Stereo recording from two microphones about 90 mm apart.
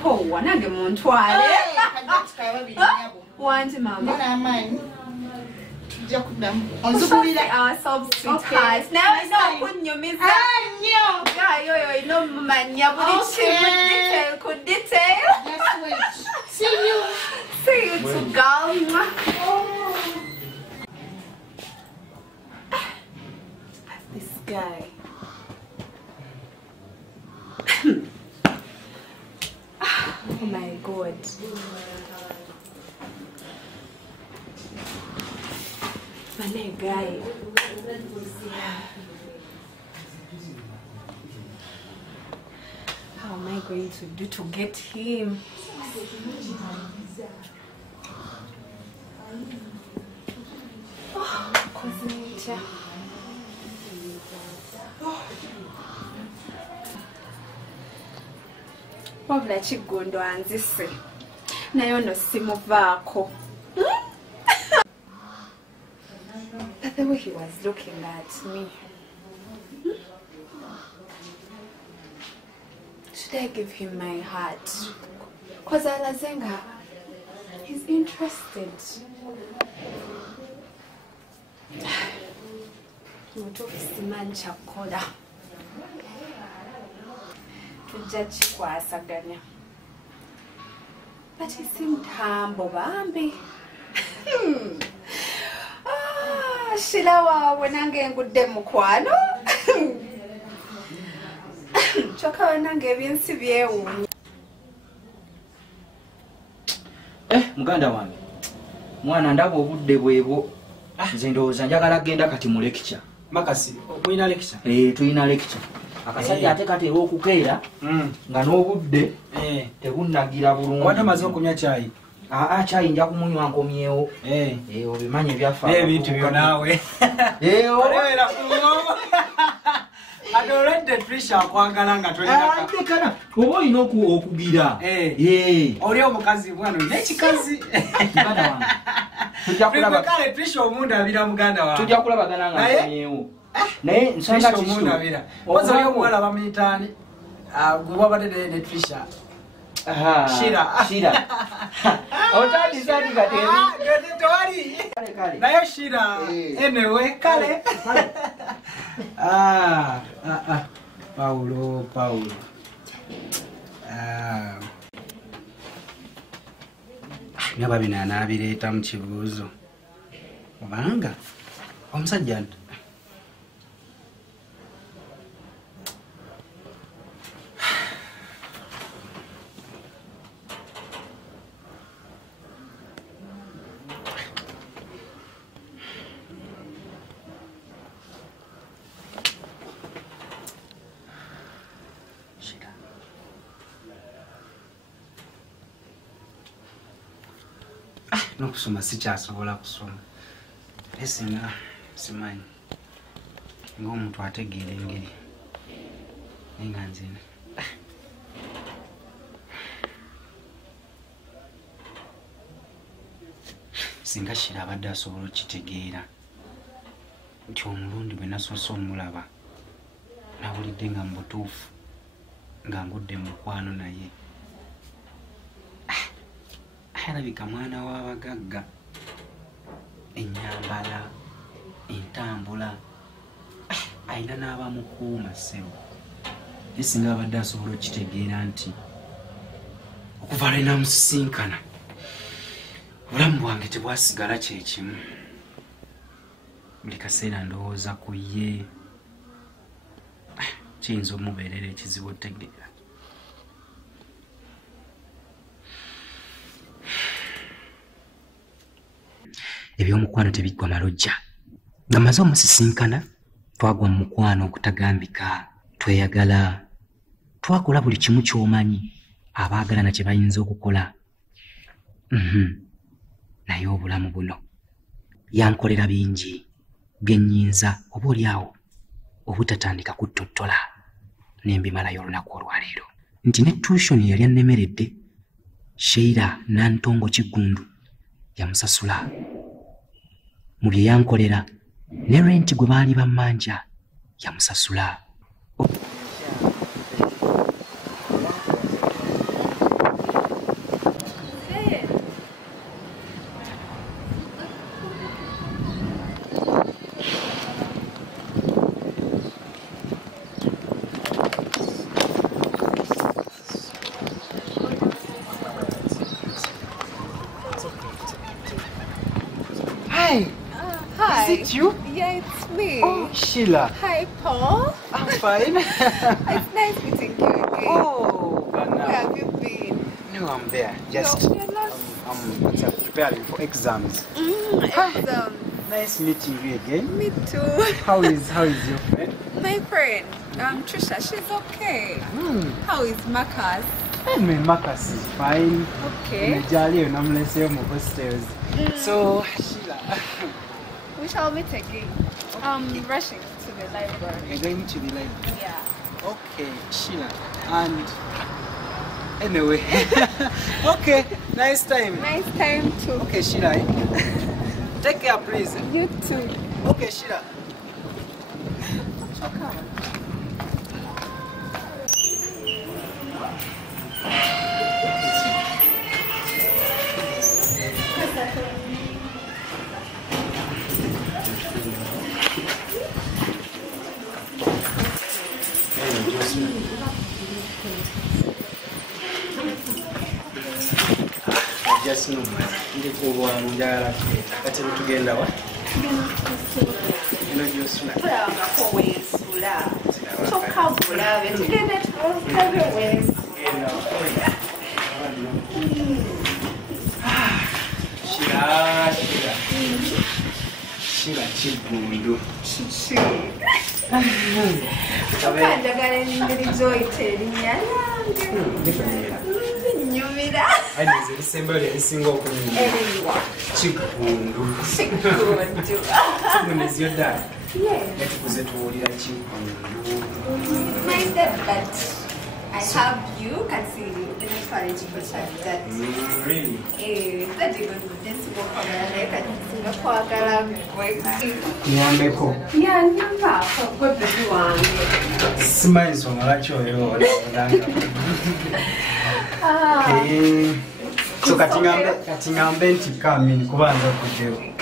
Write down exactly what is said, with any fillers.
Oh, nange muntwale. Wanti mama. Our soft sweethearts. Now it's not putting your miss. Ah, no. Yo, yo, no, man. Yeah, but it's detail, could detail. Let's wait. See you. See you to go. This guy. Oh my God. Funny guy. How am I going to do to get him? Oh, Cosmetia. Wabula chigondo anzise. Nayo no simuvaako. But the way he was looking at me. Should I give him my heart? Because Alazenga, he's interested. Mutufisimanja kola. Tujachi kwa asaganya. But he seemed humble, bambi. Hmm. Ah, Shilawa wenange ngude mukwano. Choka wenange binsi byewu. Eh, muganda wange. Mwana ndabo obudde bwebo. Ah, zendoza njagala genda kati mu lecture. Makasi, oyina lecture? Eh, tuyina lecture. Akasajja ate kati okukeera mm. nga n'obudde eh tegunnagira bulungi. Wata maze okunywa chai. Ah ah chai nja kumunywa nkomyewo. Eh eh obimanye byafa. Eh bintu byo nawe. Eh olera kunywa. Adorette Trisha kwangala nga tolina. Ah tekana. Obo ino ku okugira. Eh eh oli omukazi bwano n'ekikazi. Bana wange. Tujja kulaba kale Trisha omuntu abira muganda wange. Tujja kulaba gananga nkomyewo. Naye nsanga kimuntu abira. Kwanza yo mwala bamitani. Ah gwa badede ne Trisha. Aha. Shira. Shira. Otadi sadi kateri. Ah gete twali. Kale kale. Nayo Shira. Enewe kale. Ah ah ah. Paulo Paulo. Ah. Nyaba binana abireta mu kibuzo. Obanga. Omusajja no kusoma sikyasobola kusoma. Esinga simanyi ng'omuntu ategeera engeri nenga nzina. Singa Shira abadde asobola okitegeera nti omulundi bwe nasoose omulaba nawulidde nga mu butuufu nga ngudde mu mukwano naye. Alabika mwana w'abagagga. Ennyambala, entambula, ayina n'abamukuuma ssebo. Esinga abadde asobola okitegeera nti okuva lwe namusisinkana obulamu bwange tebwasigala kye kimu. buli kaseera ndowooza ku ye kiyinza omubeerera ekizibu otegeera. Ebyomukwano tebiggwa malojja. Nga maze omusisinkana twagwa mu mukwano okutagambika, tweyagala, twakola buli kimu ky'omanyi abaagalana kye bayinza okukola. Mhm. Naye obulamu buno yankolera bingi bye nnyinza oba oliawo obutatandika kuttottola n'embimalayo olunaku olwaleero. Nti ne tuition yali annemeredde Sheila Nantongo Kigundu yamusasula mu bye yankolera, ne rent gwe baali bammanja yamusasula. You? Yeah, it's me. Oh, Sheila. Hi, Paul. I'm fine. It's nice meeting you again. Oh, but now. Where have you been? No, I'm there. Just no, I'm, I'm preparing for exams. Mm, exams. Nice meeting you again. Me too. How is How is your friend? My friend, um, Trisha. She's okay. Mm. How is Marcus? I mean, Marcus is fine. Okay. Jolly, and I'm let's say hostels. So, Sheila. We shall meet again. I'm um, rushing to the library. You're going to the library? Yeah. Okay, Sheila. And anyway. Okay, nice time. Nice time too. Okay, Sheila. Take care, please. You too. Okay, Sheila. Okay. Just no man. Ndi kuwa mjala kati tugenda wa? Ino josula. Kula ngako wesula. So kavula be tugenda tukabe wesula. Shira shira. Shira Kigundu. Chichi. Kanda gale ndi joy teli nyala. I know the symbol is single. Kigundu. Kigundu. When is your dad? Yes. That was it all that Kigundu. My dad, but I so, have you can see the next for that. Really? Eh, that even this work on the neck and Singapore Galam. Yeah, you have what do you want? Smiles on a Ah. Okay. So katingambe katingambe nti kami kubanza kujeo.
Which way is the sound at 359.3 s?
20° right (ahead or behind).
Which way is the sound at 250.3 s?
20° left (ahead or behind).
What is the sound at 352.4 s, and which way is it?
Speech, 10° left (ahead or behind).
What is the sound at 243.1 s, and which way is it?
Speech, 5° left (ahead or behind).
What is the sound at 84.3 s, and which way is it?
A woman's voice, centre (ahead or behind).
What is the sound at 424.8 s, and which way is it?
Speech, 5° right (ahead or behind).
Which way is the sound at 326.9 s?
90° right.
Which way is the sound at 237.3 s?
Centre (ahead or behind).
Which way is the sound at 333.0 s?
15° left (ahead or behind).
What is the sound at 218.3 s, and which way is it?
Speech, 15° left (ahead or behind).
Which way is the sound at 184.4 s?
20° left (ahead or behind).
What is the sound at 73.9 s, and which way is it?
A woman's voice, centre (ahead or behind).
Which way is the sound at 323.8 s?
10° right (ahead or behind).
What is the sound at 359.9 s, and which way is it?
Speech, 10° right (ahead or behind).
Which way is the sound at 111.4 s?
20° left (ahead or behind).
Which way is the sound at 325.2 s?
5° left (ahead or behind).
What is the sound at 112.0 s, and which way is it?
A woman's voice, centre (ahead or behind).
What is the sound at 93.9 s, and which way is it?
Gasp, 5° left (ahead or behind).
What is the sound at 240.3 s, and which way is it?
Speech, centre (ahead or behind).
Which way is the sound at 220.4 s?
10° left (ahead or behind).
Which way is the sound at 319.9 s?
10° left (ahead or behind).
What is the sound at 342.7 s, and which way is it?
Speech, centre (ahead or behind).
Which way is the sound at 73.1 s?
Centre (ahead or behind).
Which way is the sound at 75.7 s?
Centre (ahead or behind).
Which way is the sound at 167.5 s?
5° left (ahead or behind).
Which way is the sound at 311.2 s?
5° left (ahead or behind).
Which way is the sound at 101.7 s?
Centre (ahead or behind).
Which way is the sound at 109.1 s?
10° left (ahead or behind).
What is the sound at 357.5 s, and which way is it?
Speech, 5° right (ahead or behind).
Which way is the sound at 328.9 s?
10° right (ahead or behind).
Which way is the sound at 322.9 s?
15° left (ahead or behind).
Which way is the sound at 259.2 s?
Centre (ahead or behind).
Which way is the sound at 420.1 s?
Centre (ahead or behind).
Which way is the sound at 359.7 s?
Centre (ahead or behind).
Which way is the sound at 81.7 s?
Centre (ahead or behind).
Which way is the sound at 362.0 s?
15° left (ahead or behind).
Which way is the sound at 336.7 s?
5° left (ahead or behind).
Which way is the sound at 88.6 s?
Centre (ahead or behind).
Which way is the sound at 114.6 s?
20° left (ahead or behind).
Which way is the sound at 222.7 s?
5° left (ahead or behind).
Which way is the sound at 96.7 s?
Centre (ahead or behind).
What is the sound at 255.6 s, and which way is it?
Snort, 15° left (ahead or behind).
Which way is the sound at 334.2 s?
10° right (ahead or behind).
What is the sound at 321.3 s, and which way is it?
A woman's voice, 10° left (ahead or behind).